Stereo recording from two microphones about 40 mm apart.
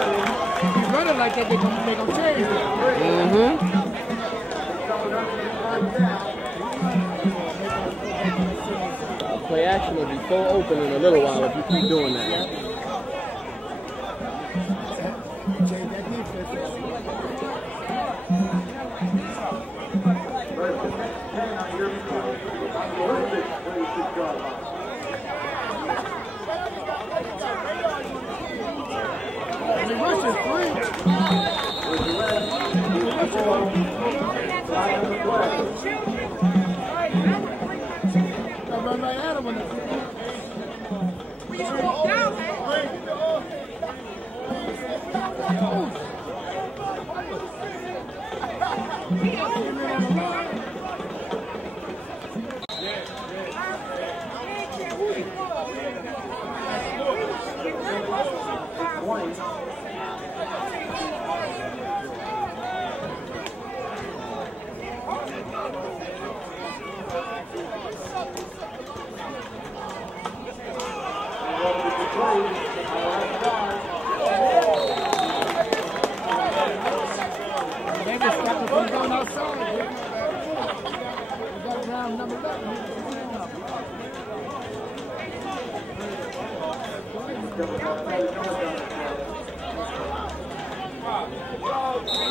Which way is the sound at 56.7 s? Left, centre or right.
Left.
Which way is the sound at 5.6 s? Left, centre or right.
Centre.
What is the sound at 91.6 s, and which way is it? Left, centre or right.
Basketball bounce, left.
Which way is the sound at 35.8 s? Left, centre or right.
Left.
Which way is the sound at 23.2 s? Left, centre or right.
Centre.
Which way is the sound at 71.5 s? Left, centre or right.
Centre.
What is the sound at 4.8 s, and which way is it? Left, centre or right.
Chatter, left.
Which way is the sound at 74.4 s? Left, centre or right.
Left.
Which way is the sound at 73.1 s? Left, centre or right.
Centre.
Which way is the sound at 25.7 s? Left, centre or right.
Left.